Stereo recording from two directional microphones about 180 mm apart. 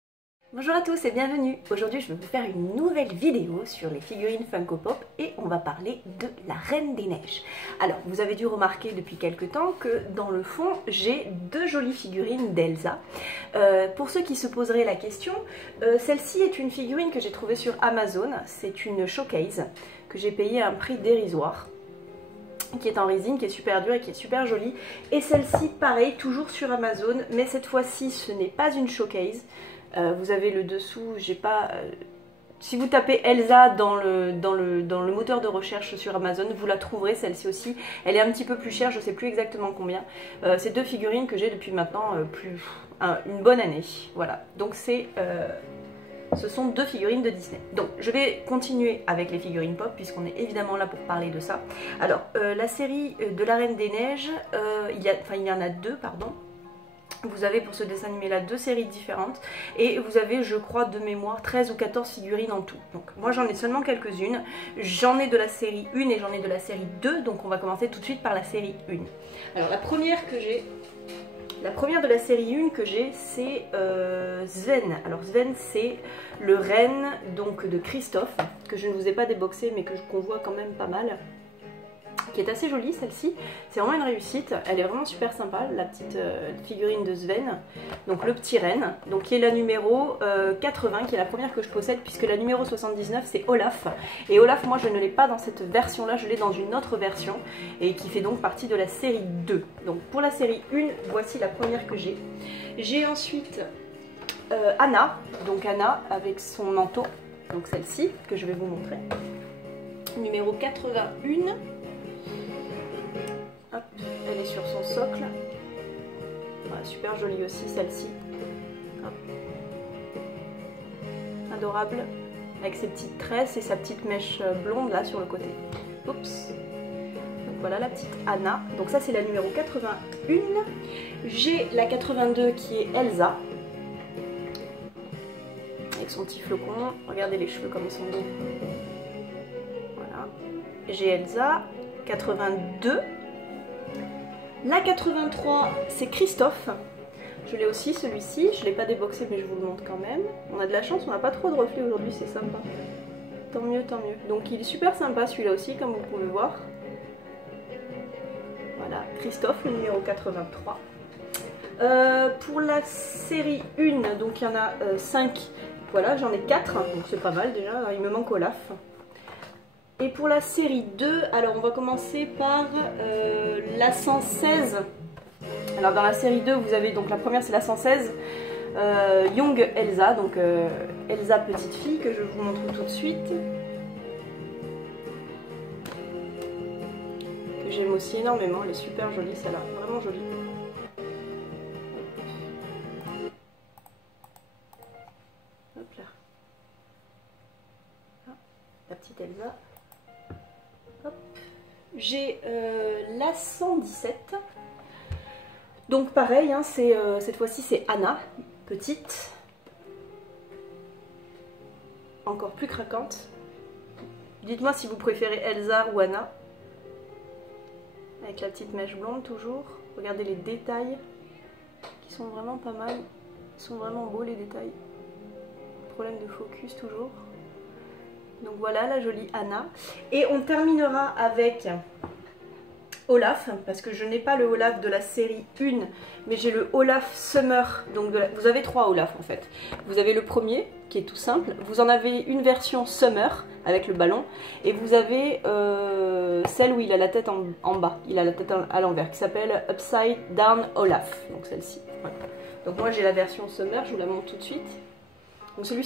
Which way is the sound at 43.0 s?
10° right (ahead or behind).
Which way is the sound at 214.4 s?
15° right (ahead or behind).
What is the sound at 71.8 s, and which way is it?
A woman's voice, 15° right (ahead or behind).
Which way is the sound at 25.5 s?
10° right (ahead or behind).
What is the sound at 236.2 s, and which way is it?
A woman's voice, 25° right (ahead or behind).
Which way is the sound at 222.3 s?
20° right (ahead or behind).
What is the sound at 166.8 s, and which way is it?
A woman's voice, 20° right (ahead or behind).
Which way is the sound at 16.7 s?
15° right (ahead or behind).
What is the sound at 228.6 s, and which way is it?
Speech, 15° right (ahead or behind).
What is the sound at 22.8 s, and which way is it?
A woman's voice, 10° right (ahead or behind).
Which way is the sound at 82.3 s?
15° right (ahead or behind).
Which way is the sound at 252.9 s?
15° right (ahead or behind).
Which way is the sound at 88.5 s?
10° right (ahead or behind).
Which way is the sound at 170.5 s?
30° right (ahead or behind).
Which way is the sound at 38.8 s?
10° right (ahead or behind).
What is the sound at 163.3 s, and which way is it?
A woman's voice, 10° right (ahead or behind).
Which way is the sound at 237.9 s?
20° right (ahead or behind).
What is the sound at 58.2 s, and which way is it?
A woman's voice, 10° right (ahead or behind).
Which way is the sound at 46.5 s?
15° right (ahead or behind).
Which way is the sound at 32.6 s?
10° right (ahead or behind).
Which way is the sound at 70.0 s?
55° right (ahead or behind).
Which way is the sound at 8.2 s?
10° right (ahead or behind).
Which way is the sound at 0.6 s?
5° right (ahead or behind).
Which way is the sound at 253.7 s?
30° right (ahead or behind).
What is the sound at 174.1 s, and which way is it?
A woman's voice, 25° right (ahead or behind).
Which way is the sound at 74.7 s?
10° right (ahead or behind).